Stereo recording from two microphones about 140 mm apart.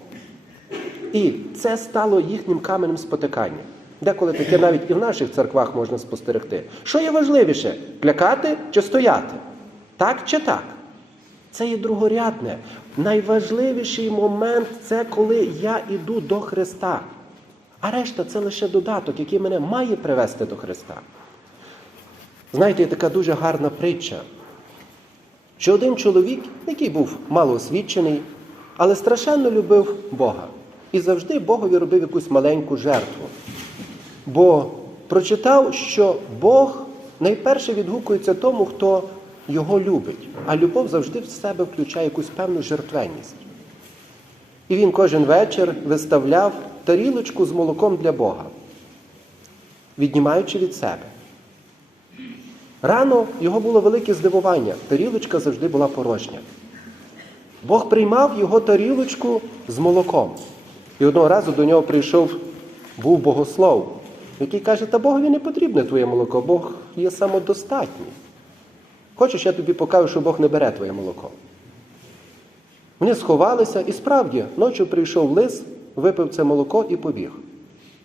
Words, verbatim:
І це стало їхнім каменем спотикання. Деколи таке навіть і в наших церквах можна спостерегти. Що є важливіше? Клякати чи стояти? Так чи так? Це є другорядне. Найважливіший момент – це коли я іду до Христа. А решта – це лише додаток, який мене має привести до Христа. Знаєте, є така дуже гарна притча, що один чоловік, який був малоосвічений, але страшенно любив Бога. І завжди Богові робив якусь маленьку жертву. Бо прочитав, що Бог найперше відгукується тому, хто його любить. А любов завжди в себе включає якусь певну жертвенність. І він кожен вечір виставляв тарілочку з молоком для Бога, віднімаючи від себе. Рано його було велике здивування. Тарілочка завжди була порожня. Бог приймав його тарілочку з молоком. І одного разу до нього прийшов, був богослов, який каже, та Богові не потрібне твоє молоко, Бог є самодостатній. Хочеш, я тобі покажу, що Бог не бере твоє молоко. Вони сховалися, і справді, ночі прийшов лис, випив це молоко і побіг.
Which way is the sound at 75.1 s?
5° right (ahead or behind).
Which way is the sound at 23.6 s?
Centre (ahead or behind).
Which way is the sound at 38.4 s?
5° right (ahead or behind).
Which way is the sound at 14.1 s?
10° right (ahead or behind).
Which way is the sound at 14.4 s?
25° right (ahead or behind).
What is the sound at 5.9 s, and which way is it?
Speech, 5° right (ahead or behind).